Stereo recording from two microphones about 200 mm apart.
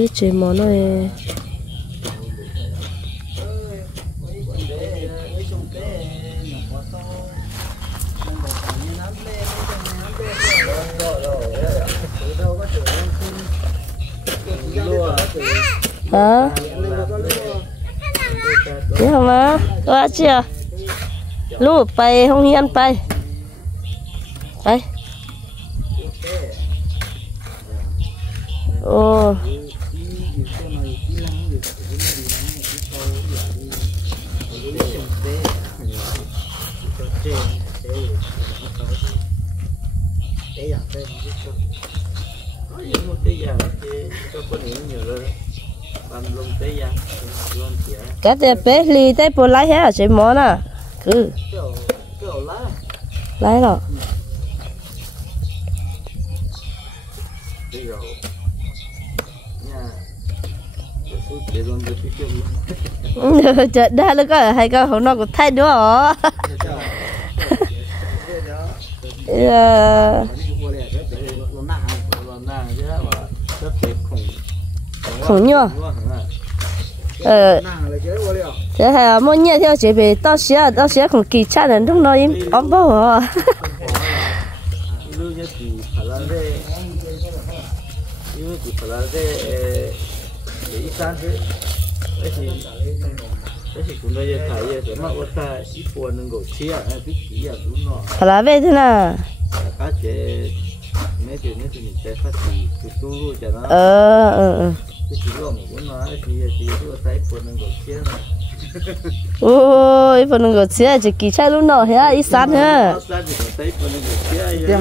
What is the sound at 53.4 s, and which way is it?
Speech, 15° right (ahead or behind).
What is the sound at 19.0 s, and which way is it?
A woman's voice, 5° left (ahead or behind).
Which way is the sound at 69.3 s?
15° right (ahead or behind).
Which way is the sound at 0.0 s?
25° left (ahead or behind).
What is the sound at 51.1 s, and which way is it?
Speech, 15° right (ahead or behind).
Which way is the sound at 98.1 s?
5° right (ahead or behind).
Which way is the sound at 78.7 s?
15° right (ahead or behind).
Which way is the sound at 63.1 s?
10° right (ahead or behind).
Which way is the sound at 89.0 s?
25° right (ahead or behind).